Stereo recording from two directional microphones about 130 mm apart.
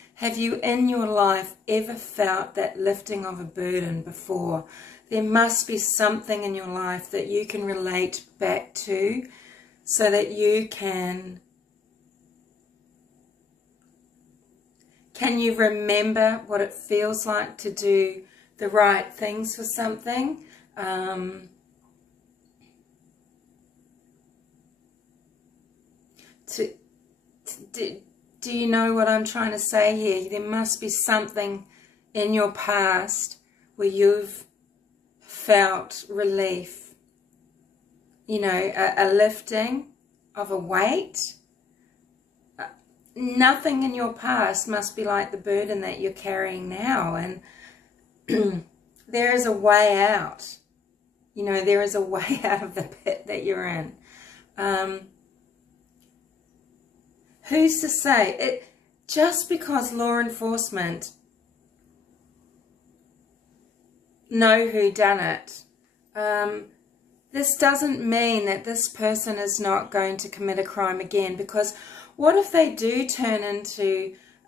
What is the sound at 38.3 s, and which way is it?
A woman's voice, 25° right (ahead or behind).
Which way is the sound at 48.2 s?
20° right (ahead or behind).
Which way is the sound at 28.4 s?
20° right (ahead or behind).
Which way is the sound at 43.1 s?
25° right (ahead or behind).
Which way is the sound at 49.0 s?
20° right (ahead or behind).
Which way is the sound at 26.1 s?
25° right (ahead or behind).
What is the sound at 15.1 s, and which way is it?
A woman's voice, 25° right (ahead or behind).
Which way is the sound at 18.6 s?
20° right (ahead or behind).